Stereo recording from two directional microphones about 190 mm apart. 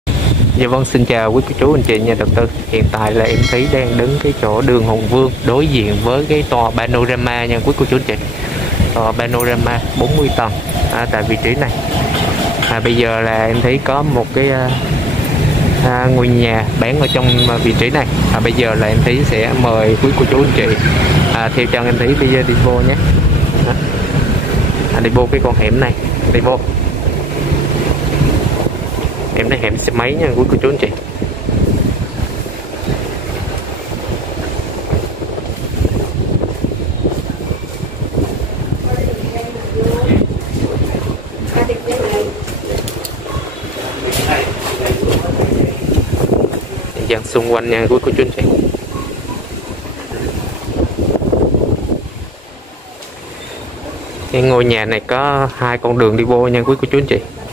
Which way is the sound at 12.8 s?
Centre (ahead or behind).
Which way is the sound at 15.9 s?
10° right (ahead or behind).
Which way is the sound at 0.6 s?
5° right (ahead or behind).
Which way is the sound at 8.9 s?
5° left (ahead or behind).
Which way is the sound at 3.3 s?
15° right (ahead or behind).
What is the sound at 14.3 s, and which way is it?
Speech, 20° right (ahead or behind).